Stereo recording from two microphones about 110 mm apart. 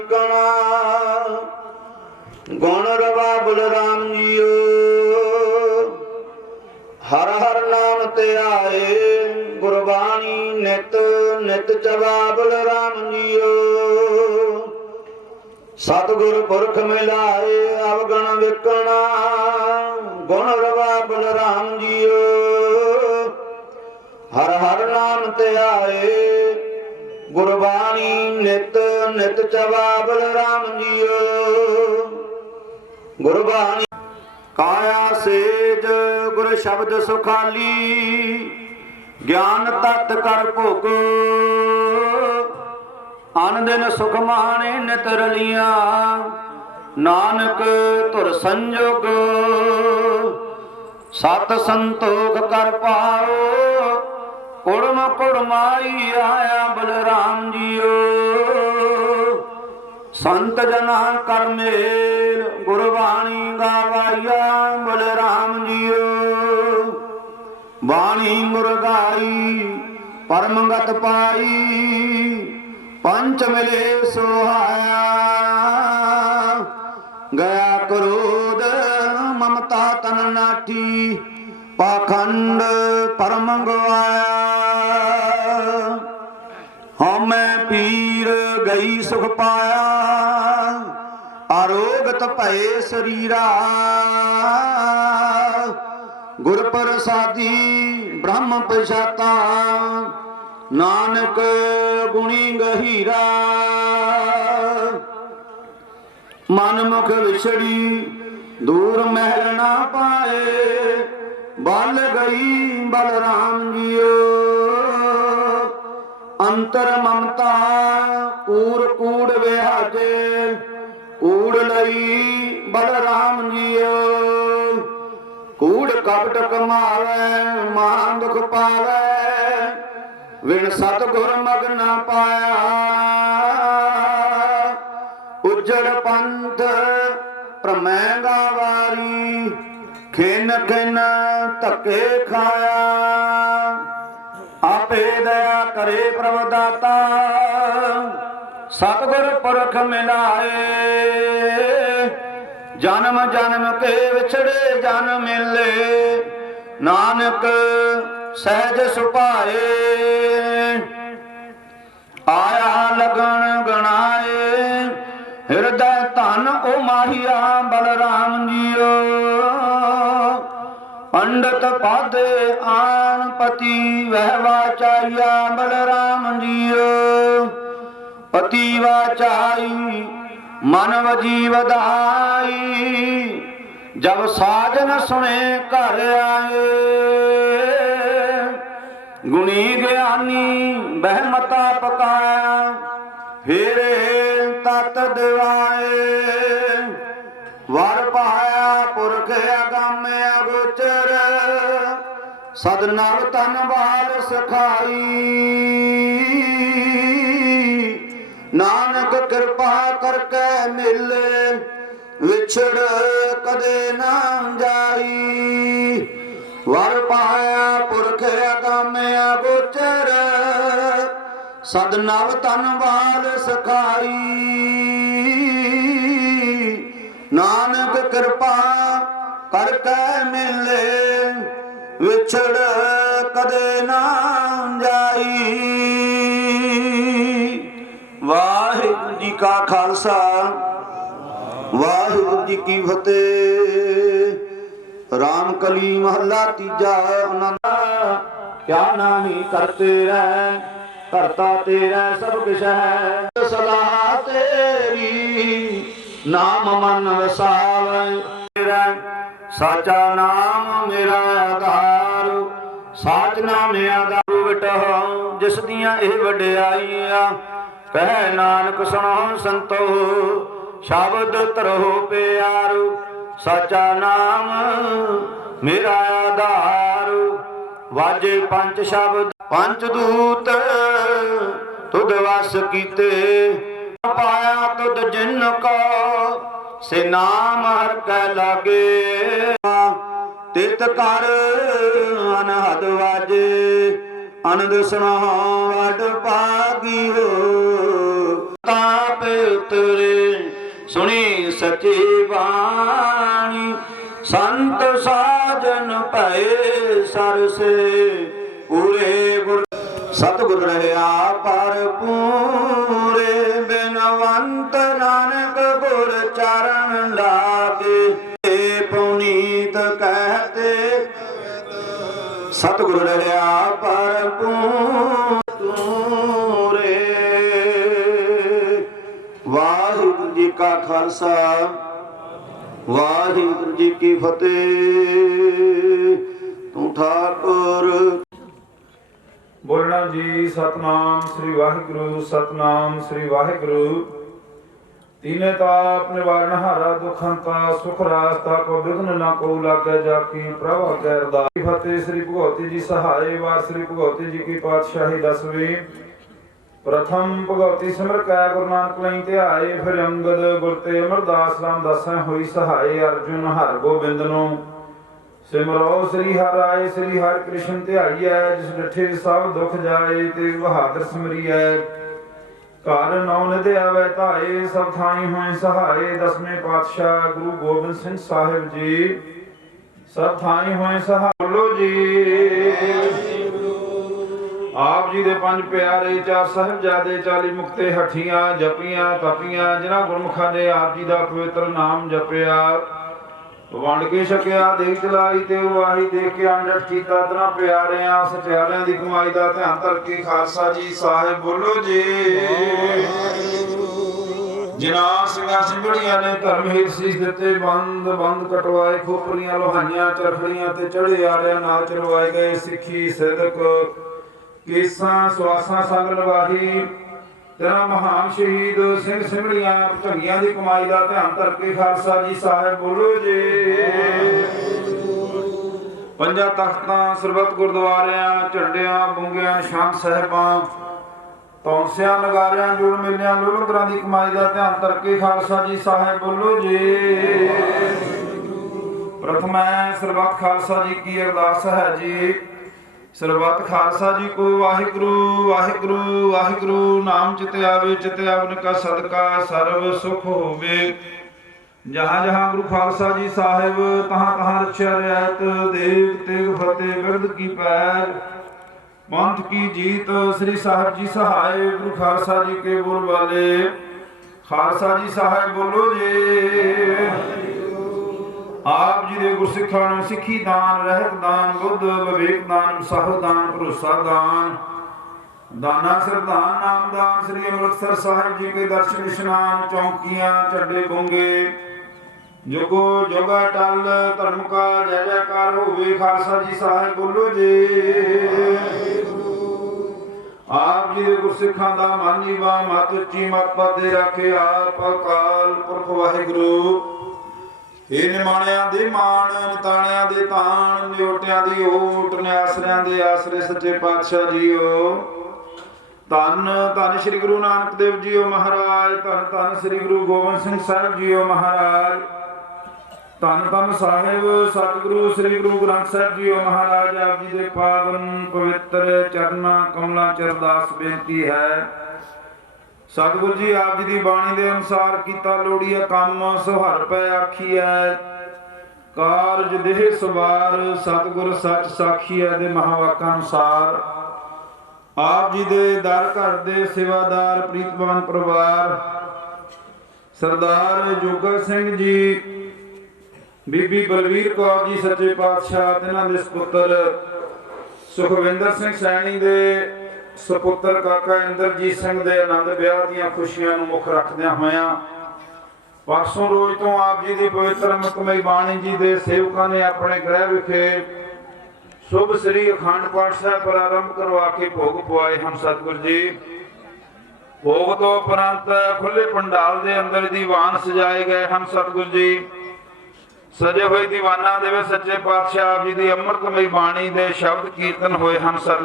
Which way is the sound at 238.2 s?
15° right (ahead or behind).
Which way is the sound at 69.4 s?
30° right (ahead or behind).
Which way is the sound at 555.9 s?
45° right (ahead or behind).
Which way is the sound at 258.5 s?
15° right (ahead or behind).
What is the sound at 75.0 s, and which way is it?
Music, 35° right (ahead or behind).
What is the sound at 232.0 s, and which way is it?
Music, 25° right (ahead or behind).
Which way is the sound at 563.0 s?
30° left (ahead or behind).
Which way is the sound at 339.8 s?
40° left (ahead or behind).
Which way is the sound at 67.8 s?
25° right (ahead or behind).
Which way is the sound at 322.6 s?
25° right (ahead or behind).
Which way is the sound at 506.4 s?
35° right (ahead or behind).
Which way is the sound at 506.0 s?
30° right (ahead or behind).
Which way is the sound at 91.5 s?
30° right (ahead or behind).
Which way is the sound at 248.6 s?
20° right (ahead or behind).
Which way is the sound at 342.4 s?
40° left (ahead or behind).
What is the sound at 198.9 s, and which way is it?
Mantra, 30° right (ahead or behind).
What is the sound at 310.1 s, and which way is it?
Mantra, 30° right (ahead or behind).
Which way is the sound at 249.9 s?
45° left (ahead or behind).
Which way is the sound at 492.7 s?
35° left (ahead or behind).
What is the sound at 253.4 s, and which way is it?
A man's voice, 20° left (ahead or behind).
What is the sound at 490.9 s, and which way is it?
A man's voice, 30° right (ahead or behind).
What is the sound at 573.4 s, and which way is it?
Mantra, 5° left (ahead or behind).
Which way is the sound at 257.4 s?
25° left (ahead or behind).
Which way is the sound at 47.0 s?
15° right (ahead or behind).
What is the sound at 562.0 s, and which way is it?
A man's voice, 45° left (ahead or behind).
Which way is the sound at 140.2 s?
30° right (ahead or behind).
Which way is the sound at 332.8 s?
35° right (ahead or behind).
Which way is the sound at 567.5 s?
20° left (ahead or behind).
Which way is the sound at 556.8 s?
40° left (ahead or behind).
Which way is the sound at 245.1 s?
35° right (ahead or behind).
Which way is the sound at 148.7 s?
15° right (ahead or behind).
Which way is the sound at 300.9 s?
10° right (ahead or behind).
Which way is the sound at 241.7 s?
30° right (ahead or behind).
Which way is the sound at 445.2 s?
40° left (ahead or behind).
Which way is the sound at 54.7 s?
15° right (ahead or behind).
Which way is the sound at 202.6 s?
35° right (ahead or behind).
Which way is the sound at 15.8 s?
35° left (ahead or behind).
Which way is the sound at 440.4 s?
20° right (ahead or behind).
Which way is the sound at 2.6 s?
35° left (ahead or behind).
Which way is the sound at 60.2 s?
20° right (ahead or behind).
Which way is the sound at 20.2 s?
35° left (ahead or behind).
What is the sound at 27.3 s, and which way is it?
Mantra, 35° left (ahead or behind).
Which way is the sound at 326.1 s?
40° right (ahead or behind).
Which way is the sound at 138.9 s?
35° right (ahead or behind).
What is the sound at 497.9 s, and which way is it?
A man's voice, 35° right (ahead or behind).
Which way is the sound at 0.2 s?
30° left (ahead or behind).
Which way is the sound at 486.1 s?
35° left (ahead or behind).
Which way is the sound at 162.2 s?
5° left (ahead or behind).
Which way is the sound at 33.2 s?
35° left (ahead or behind).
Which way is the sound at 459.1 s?
25° left (ahead or behind).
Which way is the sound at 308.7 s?
20° right (ahead or behind).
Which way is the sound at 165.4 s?
10° left (ahead or behind).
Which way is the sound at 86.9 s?
20° right (ahead or behind).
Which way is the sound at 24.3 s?
35° left (ahead or behind).